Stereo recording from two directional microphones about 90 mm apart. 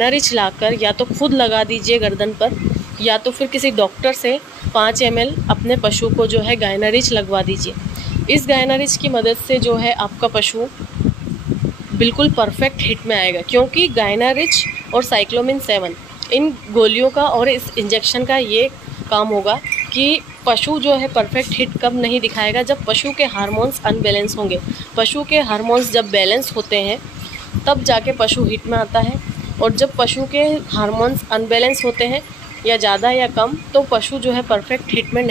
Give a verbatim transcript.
Rich लाकर या तो खुद लगा दीजिए गर्दन पर, या तो फिर किसी डॉक्टर से पाँच एम एल अपने पशु को जो है गायनारिच लगवा दीजिए। इस गायनारिच की मदद से जो है आपका पशु बिल्कुल परफेक्ट हिट में आएगा, क्योंकि गायनारिच और साइक्लोमिन सेवन इन गोलियों का और इस इंजेक्शन का ये काम होगा कि पशु जो है परफेक्ट हिट कब नहीं दिखाएगा, जब पशु के हार्मोन्स अनबैलेंस होंगे। पशु के हार्मोन्स जब बैलेंस होते हैं तब जाके पशु हिट में आता है, और जब पशु के हार्मोन्स अनबैलेंस होते हैं या ज़्यादा या कम, तो पशु जो है परफेक्ट हिट में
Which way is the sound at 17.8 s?
25° left (ahead or behind).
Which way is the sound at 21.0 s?
20° left (ahead or behind).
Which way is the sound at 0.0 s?
35° left (ahead or behind).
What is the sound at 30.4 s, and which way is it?
Speech, 15° left (ahead or behind).